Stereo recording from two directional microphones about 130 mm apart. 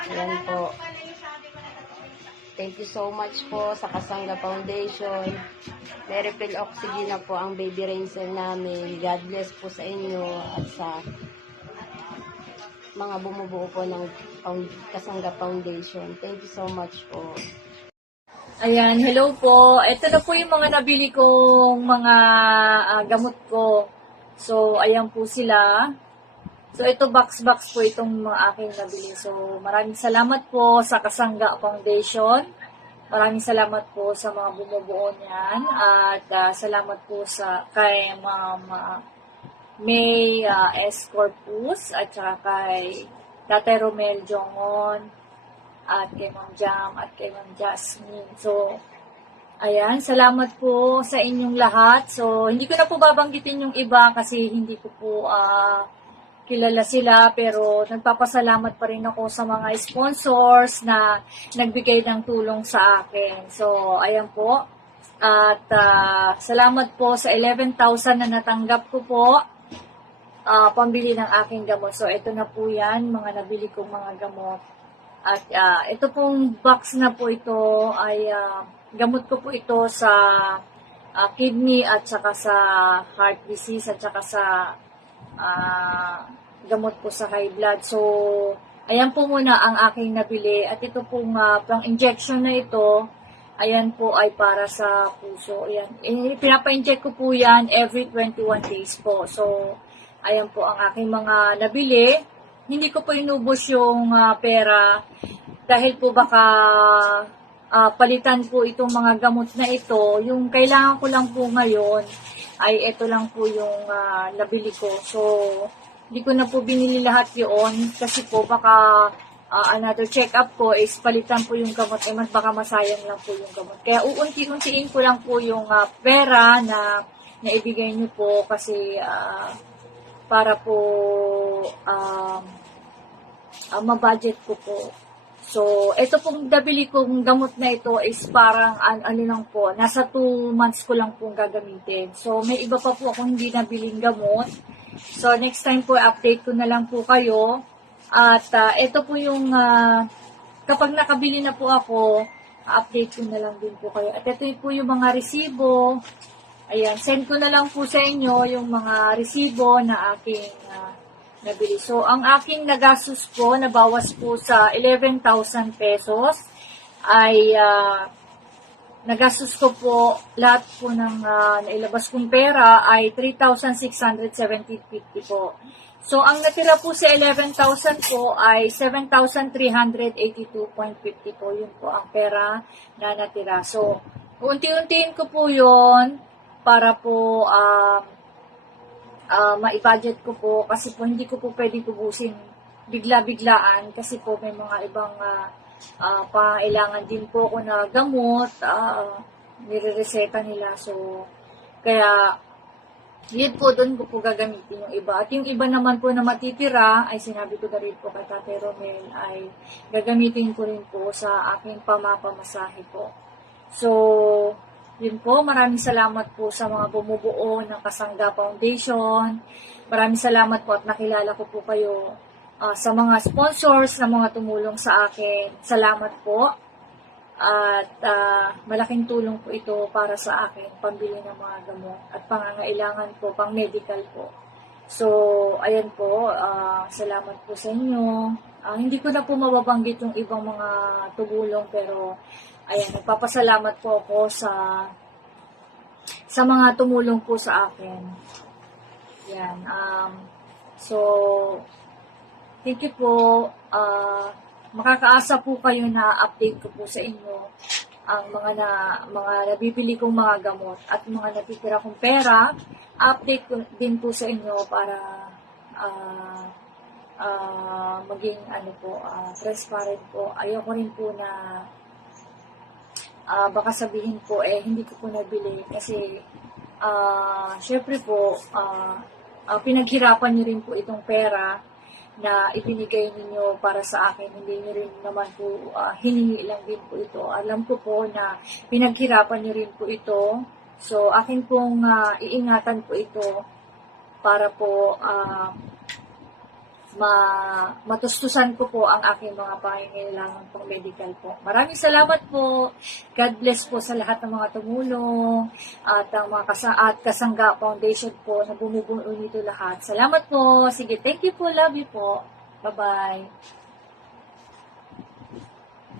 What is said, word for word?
Ayan po. Thank you so much po sa Kasangga Foundation. Refill oxygen na po ang baby Rainsel namin. God bless po sa inyo at sa mga bumubuo po ng Kasangga Foundation. Thank you so much po. Ayan, hello po. Ito na po yung mga nabili kong mga uh, gamot ko. So, ayan po sila. So, ito box-box po itong mga aking nabili. So, maraming salamat po sa Kasangga Foundation. Maraming salamat po sa mga bumubuo niyan. At uh, salamat po sa kay Ma'am uh, May uh, S. Corpus at saka kay Tatay Romel Jongon at kay Ma'am Jam at kay Ma'am Jasmine. So, ayan, salamat po sa inyong lahat. So, hindi ko na po babanggitin yung iba kasi hindi ko po uh, kilala sila, pero nagpapasalamat pa rin ako sa mga sponsors na nagbigay ng tulong sa akin. So, ayan po. At uh, salamat po sa eleven thousand na natanggap ko po uh, pambili ng aking gamot. So, ito na po yan, mga nabili kong mga gamot. At uh, ito pong box na po ito ay uh, gamot ko po ito sa uh, kidney at saka sa heart disease at saka sa uh, gamot po sa high blood. So, ayan po muna ang aking nabili. At ito pong uh, pang injection na ito, ayan po ay para sa puso. Ayan. E, pinapa-inject ko po yan every twenty-one days po. So, ayan po ang aking mga nabili. Hindi ko po inubos yung uh, pera dahil po baka uh, palitan po itong mga gamot na ito. Yung kailangan ko lang po ngayon ay ito lang po yung uh, nabili ko. So, hindi ko na po binili lahat yun kasi po baka uh, another check-up ko is palitan po yung gamot. Eh, mas baka masayang lang po yung gamot. Kaya uunti-untiin ko lang po yung uh, pera na naibigay nyo po kasi uh, para po um, uh, mabudget ko po. So, ito pong nabili kong gamot na ito is parang an ano lang po, nasa two months ko lang pong gagamitin. So, may iba pa po akong hindi nabiling gamot. So, next time po, update ko na lang po kayo. At uh, ito po yung, uh, kapag nakabili na po ako, update ko na lang din po kayo. At ito po yung mga resibo. Ayan, send ko na lang po sa inyo yung mga resibo na aking uh, nabili. So, ang aking nagastos po, nabawas po sa eleven thousand pesos, ay uh, nagastos ko po, lahat po ng uh, nailabas kong pera ay three thousand six hundred seventy fifty po. So, ang natira po sa eleven thousand po ay seven thousand three hundred eighty-two point fifty po. Yun po ang pera na natira. So, unti-untiin ko po yun para po uh, uh, ma-budget ko po kasi po hindi ko po pwedeng tubusin bigla-biglaan kasi po may mga ibang uh, Uh, pangailangan din po ako na gamot, uh, nire-reseta nila. So, kaya, yun po, doon ko po gagamitin yung iba. At yung iba naman po na matitira, ay sinabi ko na rin po kay Tate Romel, ay gagamitin ko rin po sa aking pamapamasahe po. So, yun po, maraming salamat po sa mga bumubuo ng Kasangga Foundation. Maraming salamat po at nakilala ko po kayo. Uh, sa mga sponsors na mga tumulong sa akin, salamat po. At uh, malaking tulong po ito para sa akin, pambili ng mga gamot at pangangailangan po, pang medical po. So, ayan po, uh, salamat po sa inyo. Uh, hindi ko na po mababanggit yung ibang mga tumulong, pero ayan, nagpapasalamat po ako sa sa mga tumulong po sa akin. Yan. Um, so, thank you po. Uh, makakaasa po kayo na update ko po sa inyo ang mga na mga nabibili kong mga gamot at mga natitira kong pera. Update ko din po sa inyo para uh, uh, maging ano po, uh, transparent po. Ayoko rin po na uh, baka sabihin po eh hindi ko po nabili kasi uh, syempre po uh, uh, pinaghirapan niyo rin po itong pera na ibinigay ninyo para sa akin. Hindi nyo rin naman po, uh, hiningi lang din po ito. Alam ko po na pinaghirapan nyo rin po ito. So, akin pong uh, iingatan po ito para po uh, ma matustusan ko po ang aking mga pangangailangan pang medical po. Maraming salamat po. God bless po sa lahat ng mga tumulong at ang mga kasa at Kasangga Foundation po na bumubuo nito lahat. Salamat po. Sige, thank you po. Love you po. Bye-bye.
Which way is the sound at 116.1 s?
20° right (ahead or behind).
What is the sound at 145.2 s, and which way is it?
A woman's voice, 20° right (ahead or behind).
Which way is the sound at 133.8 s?
15° right (ahead or behind).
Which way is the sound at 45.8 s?
20° right (ahead or behind).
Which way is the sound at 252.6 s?
20° right (ahead or behind).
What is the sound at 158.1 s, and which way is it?
Speech, 20° right (ahead or behind).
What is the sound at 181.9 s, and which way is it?
A woman's voice, 20° right (ahead or behind).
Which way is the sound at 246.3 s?
20° right (ahead or behind).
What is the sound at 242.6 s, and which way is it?
A woman's voice, 20° right (ahead or behind).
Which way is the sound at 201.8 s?
20° right (ahead or behind).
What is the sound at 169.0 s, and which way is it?
A woman's voice, 15° right (ahead or behind).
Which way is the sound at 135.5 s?
25° right (ahead or behind).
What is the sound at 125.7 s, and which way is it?
A woman's voice, 20° right (ahead or behind).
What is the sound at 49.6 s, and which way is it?
A woman's voice, 20° right (ahead or behind).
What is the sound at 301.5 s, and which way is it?
A woman's voice, 20° right (ahead or behind).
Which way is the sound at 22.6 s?
20° right (ahead or behind).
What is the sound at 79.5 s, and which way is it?
A woman's voice, 20° right (ahead or behind).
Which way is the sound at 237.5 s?
20° right (ahead or behind).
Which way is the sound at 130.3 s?
15° right (ahead or behind).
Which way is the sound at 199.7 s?
25° right (ahead or behind).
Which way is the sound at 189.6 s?
20° right (ahead or behind).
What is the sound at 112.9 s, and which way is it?
A woman's voice, 25° right (ahead or behind).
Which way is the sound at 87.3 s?
20° right (ahead or behind).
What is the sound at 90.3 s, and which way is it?
A woman's voice, 20° right (ahead or behind).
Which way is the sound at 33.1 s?
20° right (ahead or behind).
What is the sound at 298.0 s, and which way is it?
A woman's voice, 20° right (ahead or behind).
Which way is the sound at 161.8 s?
15° right (ahead or behind).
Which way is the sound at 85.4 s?
20° right (ahead or behind).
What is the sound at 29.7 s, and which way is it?
A woman's voice, 25° right (ahead or behind).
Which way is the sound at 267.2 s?
20° right (ahead or behind).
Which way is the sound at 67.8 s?
20° right (ahead or behind).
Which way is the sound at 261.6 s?
20° right (ahead or behind).